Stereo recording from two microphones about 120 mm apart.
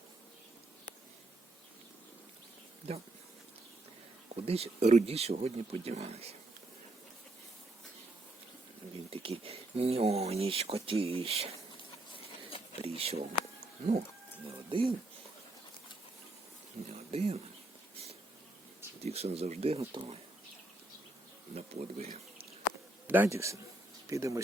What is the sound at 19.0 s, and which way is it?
Speech, 60° right (ahead or behind).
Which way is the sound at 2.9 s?
55° right (ahead or behind).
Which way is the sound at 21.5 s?
65° right (ahead or behind).